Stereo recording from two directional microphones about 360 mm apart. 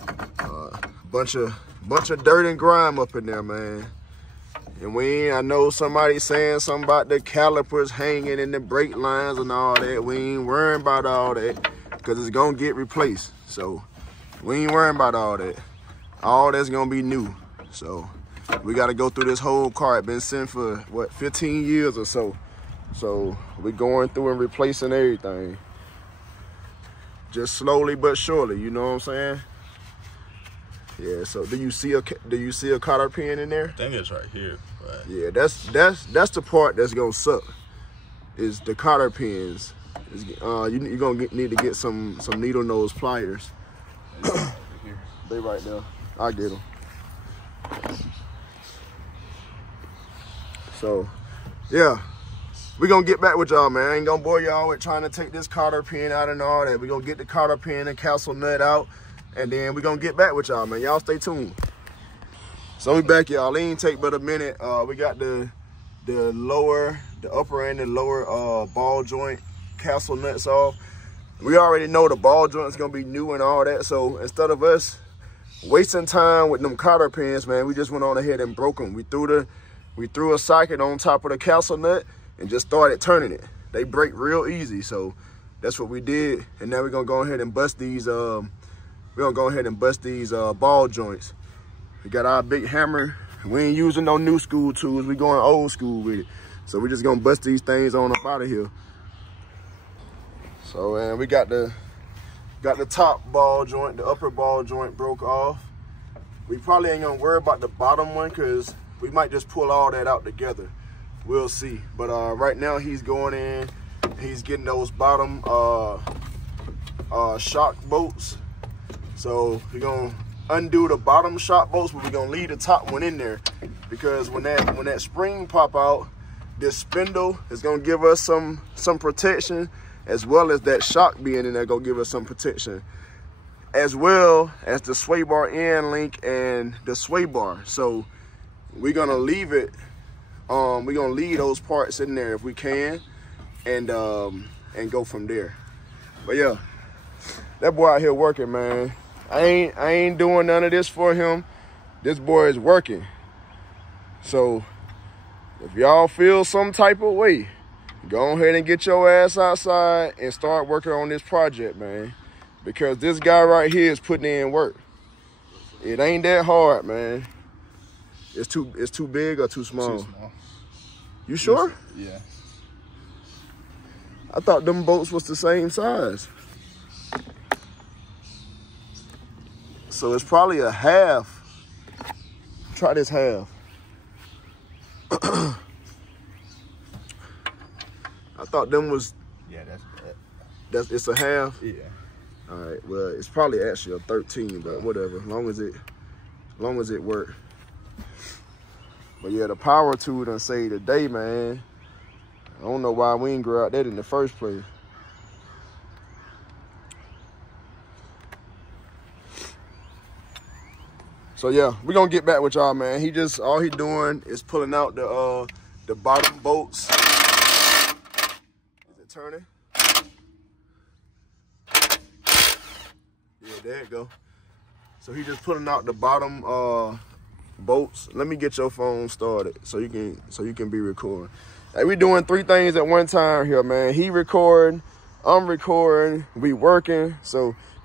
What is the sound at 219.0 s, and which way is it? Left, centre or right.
Speech, centre.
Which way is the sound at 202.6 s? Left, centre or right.
Centre.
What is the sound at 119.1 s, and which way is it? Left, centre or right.
Speech, centre.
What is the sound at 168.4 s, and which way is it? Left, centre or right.
Speech, centre.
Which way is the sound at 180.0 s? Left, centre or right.
Centre.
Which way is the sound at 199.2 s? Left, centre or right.
Centre.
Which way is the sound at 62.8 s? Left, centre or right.
Centre.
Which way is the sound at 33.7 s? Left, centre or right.
Centre.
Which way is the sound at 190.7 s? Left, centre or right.
Centre.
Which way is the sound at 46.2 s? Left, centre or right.
Centre.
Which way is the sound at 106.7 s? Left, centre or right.
Centre.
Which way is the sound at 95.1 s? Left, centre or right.
Centre.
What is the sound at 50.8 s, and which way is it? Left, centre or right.
A man's voice, centre.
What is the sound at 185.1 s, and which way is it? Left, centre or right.
Speech, centre.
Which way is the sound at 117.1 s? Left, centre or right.
Centre.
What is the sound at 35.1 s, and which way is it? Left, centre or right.
Speech, centre.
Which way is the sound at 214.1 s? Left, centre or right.
Centre.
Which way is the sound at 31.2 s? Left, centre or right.
Centre.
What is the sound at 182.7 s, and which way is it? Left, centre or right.
Speech, centre.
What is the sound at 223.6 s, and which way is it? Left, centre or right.
Speech, centre.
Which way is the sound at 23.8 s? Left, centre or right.
Centre.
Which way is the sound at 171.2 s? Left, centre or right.
Centre.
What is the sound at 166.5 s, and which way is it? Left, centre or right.
Speech, centre.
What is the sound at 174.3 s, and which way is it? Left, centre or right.
Speech, centre.